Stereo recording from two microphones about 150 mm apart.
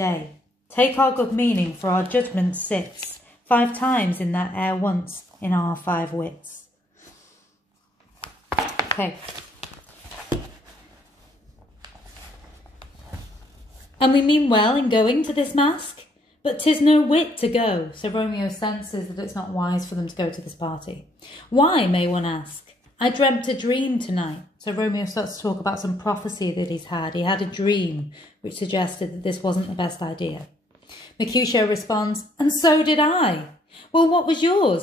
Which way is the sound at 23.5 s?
30° left (ahead or behind).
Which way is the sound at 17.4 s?
40° left (ahead or behind).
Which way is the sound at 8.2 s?
35° left (ahead or behind).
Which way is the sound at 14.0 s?
35° left (ahead or behind).